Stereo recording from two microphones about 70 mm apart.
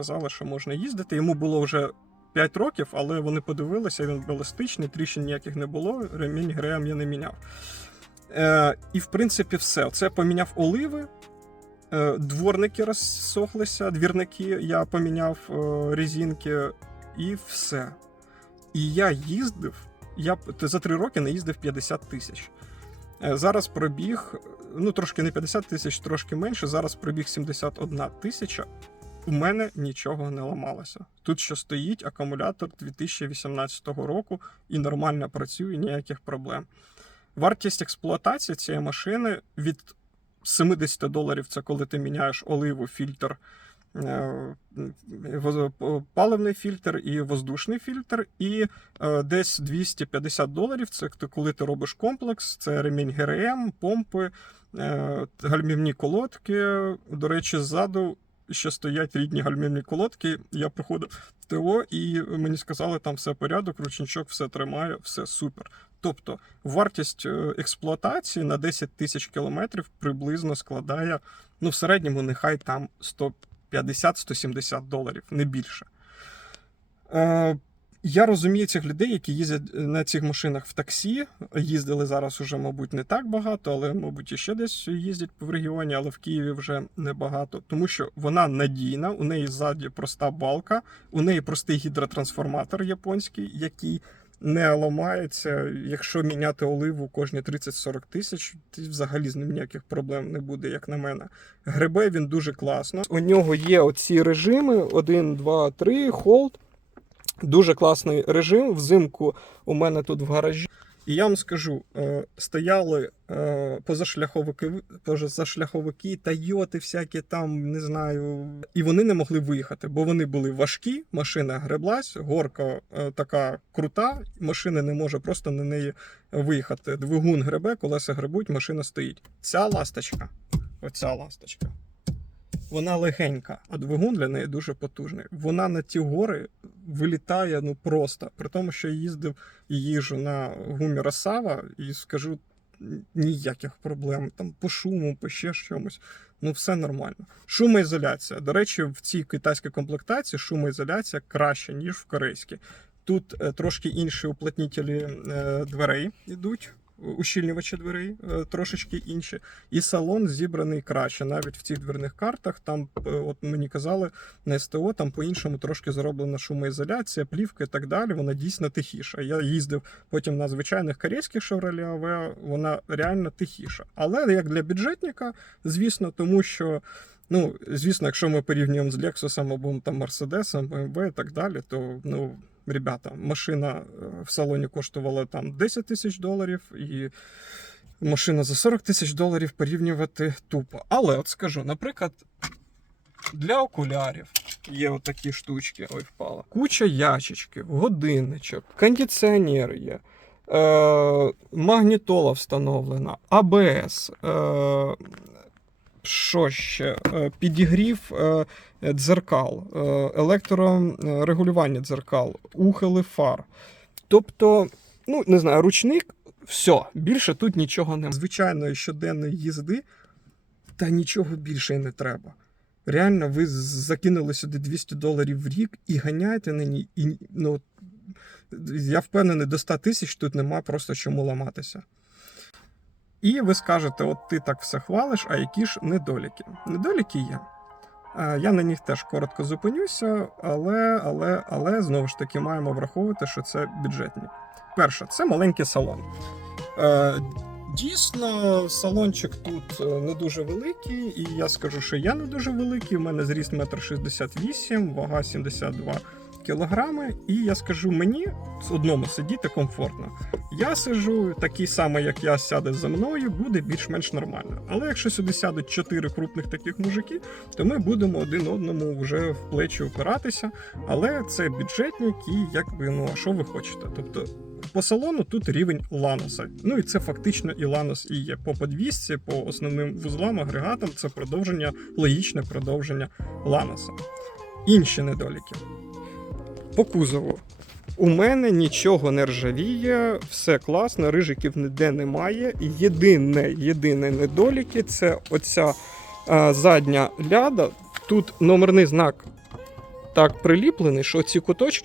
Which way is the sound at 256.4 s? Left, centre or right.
Right.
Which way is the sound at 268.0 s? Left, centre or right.
Centre.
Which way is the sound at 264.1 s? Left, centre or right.
Centre.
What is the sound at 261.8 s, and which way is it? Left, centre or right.
Speech, centre.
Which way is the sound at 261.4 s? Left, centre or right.
Right.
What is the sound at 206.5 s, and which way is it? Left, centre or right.
Speech, centre.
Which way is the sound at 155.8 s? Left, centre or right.
Centre.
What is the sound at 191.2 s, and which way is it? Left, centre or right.
Speech, centre.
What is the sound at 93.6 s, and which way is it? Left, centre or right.
Speech, right.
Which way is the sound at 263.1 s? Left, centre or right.
Right.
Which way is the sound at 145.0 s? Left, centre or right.
Right.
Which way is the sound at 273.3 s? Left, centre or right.
Right.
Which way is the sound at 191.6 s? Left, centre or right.
Centre.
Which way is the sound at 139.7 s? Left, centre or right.
Centre.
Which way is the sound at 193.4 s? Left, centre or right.
Centre.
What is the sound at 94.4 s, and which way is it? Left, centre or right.
Speech, right.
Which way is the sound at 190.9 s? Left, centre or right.
Centre.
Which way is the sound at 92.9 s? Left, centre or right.
Centre.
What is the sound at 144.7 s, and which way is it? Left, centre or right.
Speech, right.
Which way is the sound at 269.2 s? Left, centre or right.
Centre.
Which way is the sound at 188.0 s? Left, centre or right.
Centre.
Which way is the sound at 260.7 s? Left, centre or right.
Right.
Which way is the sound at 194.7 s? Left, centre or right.
Right.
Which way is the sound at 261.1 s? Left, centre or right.
Centre.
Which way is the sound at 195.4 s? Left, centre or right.
Right.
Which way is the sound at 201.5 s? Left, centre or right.
Right.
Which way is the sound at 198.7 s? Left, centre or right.
Right.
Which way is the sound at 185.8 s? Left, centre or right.
Centre.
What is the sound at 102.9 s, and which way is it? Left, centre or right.
Speech, right.